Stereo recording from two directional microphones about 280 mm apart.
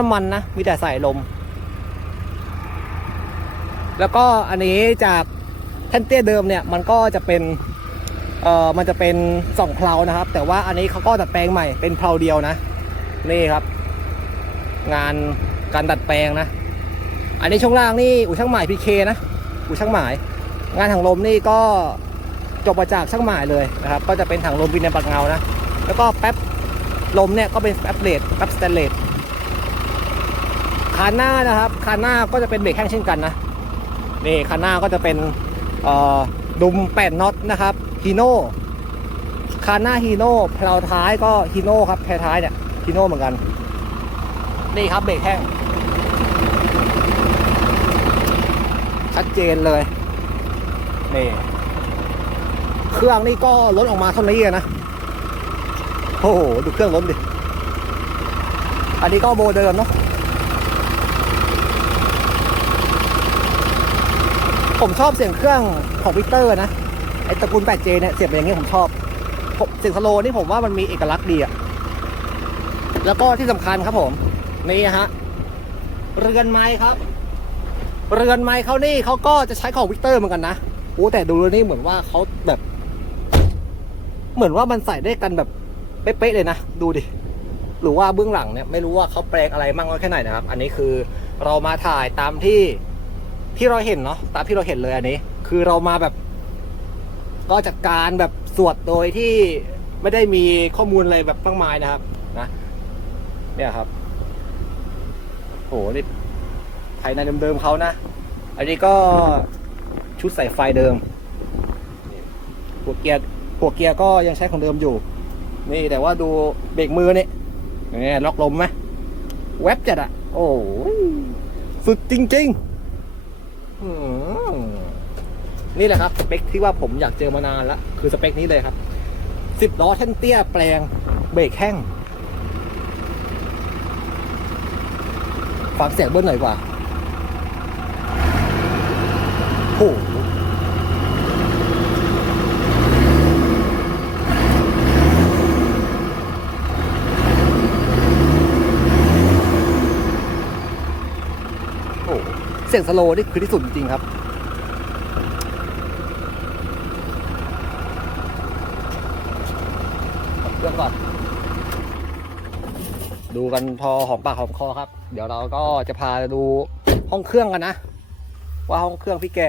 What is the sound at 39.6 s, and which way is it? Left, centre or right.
Speech, centre.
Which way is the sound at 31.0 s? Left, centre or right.
Centre.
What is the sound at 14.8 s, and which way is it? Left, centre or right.
Speech, centre.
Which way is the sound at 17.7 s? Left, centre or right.
Centre.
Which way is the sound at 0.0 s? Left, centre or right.
Centre.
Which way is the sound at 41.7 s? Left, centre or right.
Left.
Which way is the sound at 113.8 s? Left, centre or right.
Centre.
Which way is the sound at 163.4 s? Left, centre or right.
Centre.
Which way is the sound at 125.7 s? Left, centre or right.
Centre.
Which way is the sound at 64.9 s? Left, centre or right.
Centre.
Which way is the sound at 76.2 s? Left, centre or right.
Left.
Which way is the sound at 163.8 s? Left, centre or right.
Centre.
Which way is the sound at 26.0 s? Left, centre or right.
Centre.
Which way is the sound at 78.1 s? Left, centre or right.
Centre.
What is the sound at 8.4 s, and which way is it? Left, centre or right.
Speech, centre.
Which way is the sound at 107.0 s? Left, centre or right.
Centre.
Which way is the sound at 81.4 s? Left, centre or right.
Centre.